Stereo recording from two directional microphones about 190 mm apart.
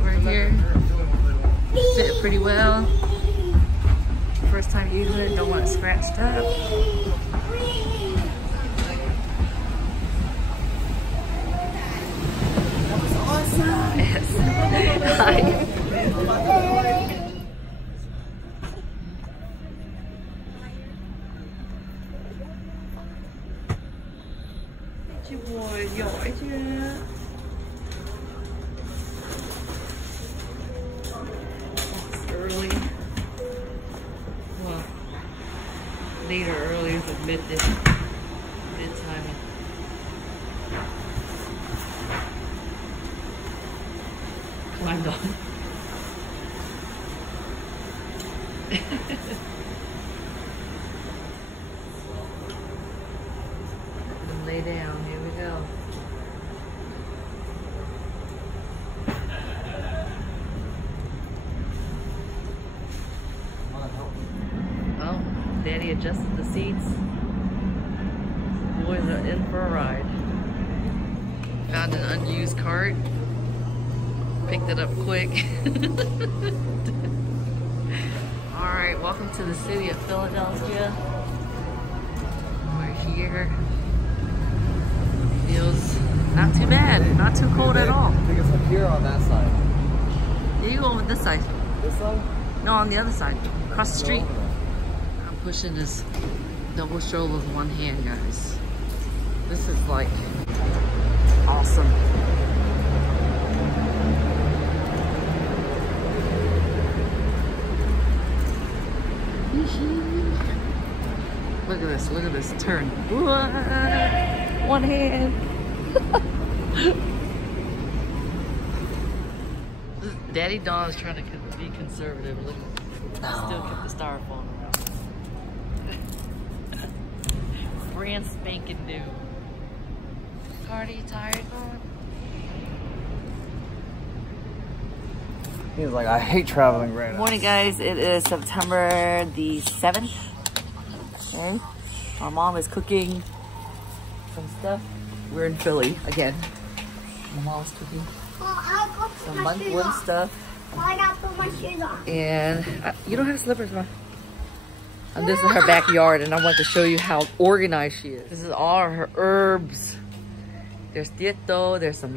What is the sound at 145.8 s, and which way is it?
Speech, 20° right (ahead or behind).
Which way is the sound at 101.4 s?
15° right (ahead or behind).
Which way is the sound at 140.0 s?
25° right (ahead or behind).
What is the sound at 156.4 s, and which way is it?
Speech, 25° right (ahead or behind).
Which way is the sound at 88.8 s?
Centre (ahead or behind).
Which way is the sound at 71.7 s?
5° right (ahead or behind).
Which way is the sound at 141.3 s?
20° left (ahead or behind).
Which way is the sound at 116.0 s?
10° right (ahead or behind).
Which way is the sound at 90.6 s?
20° right (ahead or behind).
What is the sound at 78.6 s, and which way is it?
Speech, 10° right (ahead or behind).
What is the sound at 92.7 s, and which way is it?
Speech, 15° right (ahead or behind).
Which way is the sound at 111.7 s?
20° right (ahead or behind).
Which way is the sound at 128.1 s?
10° left (ahead or behind).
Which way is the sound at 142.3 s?
10° left (ahead or behind).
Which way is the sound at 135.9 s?
10° left (ahead or behind).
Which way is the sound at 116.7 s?
30° right (ahead or behind).